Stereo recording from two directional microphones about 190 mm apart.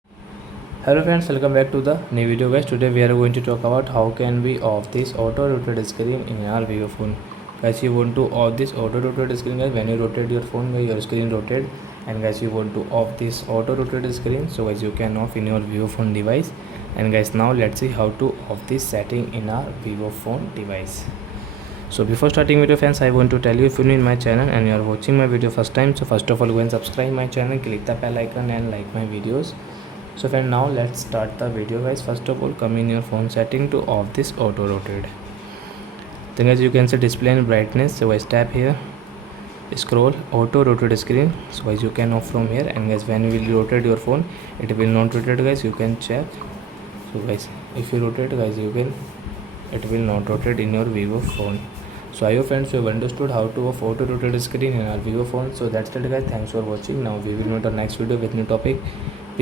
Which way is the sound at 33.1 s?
50° right (ahead or behind).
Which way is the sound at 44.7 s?
50° right (ahead or behind).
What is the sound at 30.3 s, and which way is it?
Speech, 30° right (ahead or behind).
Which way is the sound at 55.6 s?
15° right (ahead or behind).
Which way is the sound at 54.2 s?
40° right (ahead or behind).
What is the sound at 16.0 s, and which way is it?
Speech, 50° right (ahead or behind).